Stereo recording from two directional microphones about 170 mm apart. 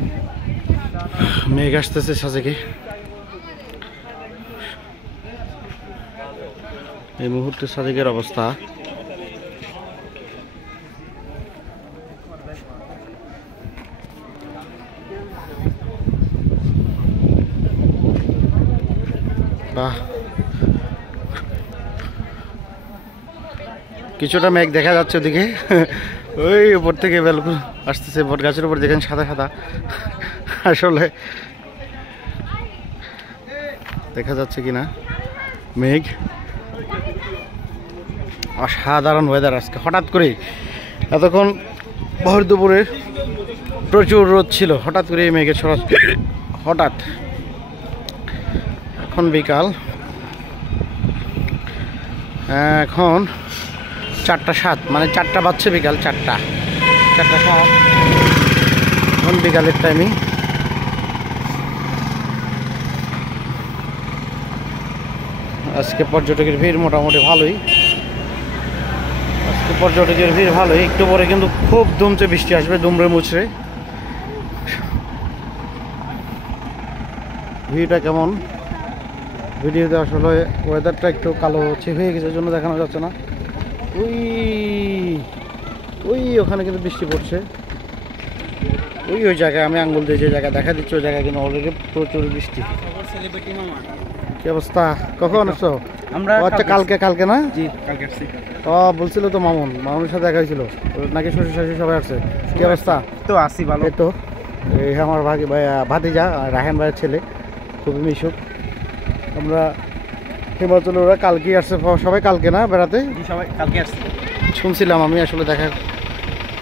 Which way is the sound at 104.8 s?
10° left (ahead or behind).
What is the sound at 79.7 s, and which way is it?
Speech, 5° right (ahead or behind).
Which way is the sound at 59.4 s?
15° right (ahead or behind).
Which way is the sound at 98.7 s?
20° left (ahead or behind).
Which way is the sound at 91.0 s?
10° right (ahead or behind).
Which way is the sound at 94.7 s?
5° left (ahead or behind).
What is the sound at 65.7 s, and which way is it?
Speech, 20° right (ahead or behind).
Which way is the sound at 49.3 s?
5° right (ahead or behind).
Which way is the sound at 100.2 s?
10° left (ahead or behind).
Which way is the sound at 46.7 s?
Centre (ahead or behind).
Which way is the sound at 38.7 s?
10° right (ahead or behind).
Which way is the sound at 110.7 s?
10° left (ahead or behind).